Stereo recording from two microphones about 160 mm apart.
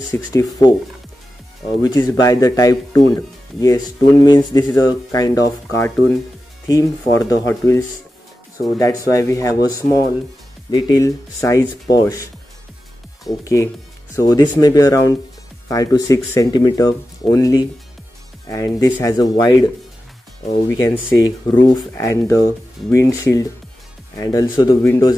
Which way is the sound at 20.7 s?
25° left (ahead or behind).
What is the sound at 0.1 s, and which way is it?
Speech, 20° left (ahead or behind).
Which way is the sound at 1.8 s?
20° left (ahead or behind).